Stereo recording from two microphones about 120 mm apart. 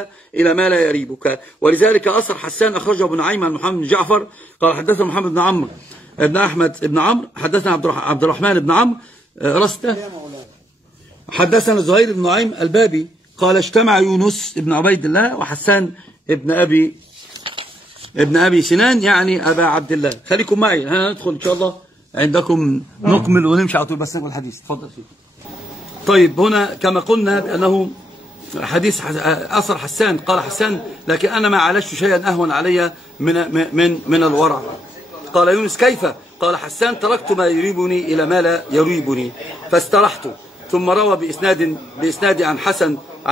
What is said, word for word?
إلى ما لا يريبك. ولذلك أثر حسان أخرجه ابن نعيم عن محمد بن جعفر قال حدثنا محمد بن عمرو بن أحمد بن عمرو حدثنا عبد الرحمن بن عمرو رسته حدثنا زهير بن نعيم البابي قال اجتمع يونس بن عبيد الله وحسان ابن أبي ابن أبي سنان يعني أبا عبد الله. خليكم معي هندخل إن شاء الله عندكم نكمل ونمشي على طول بس نقول الحديث. اتفضل فيه. طيب هنا كما قلنا بأنه حديث أثر حسان قال حسان لكن أنا ما عالجت شيئا أهون علي من من من الورع. قال يونس كيف؟ قال حسان تركت ما يريبني إلى ما لا يريبني فاسترحت. ثم روى بإسناد بإسناد عن حسن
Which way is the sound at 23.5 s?
10° left (ahead or behind).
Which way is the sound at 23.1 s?
20° right (ahead or behind).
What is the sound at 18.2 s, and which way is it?
A man's voice, centre (ahead or behind).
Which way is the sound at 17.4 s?
45° right (ahead or behind).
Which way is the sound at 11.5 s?
Centre (ahead or behind).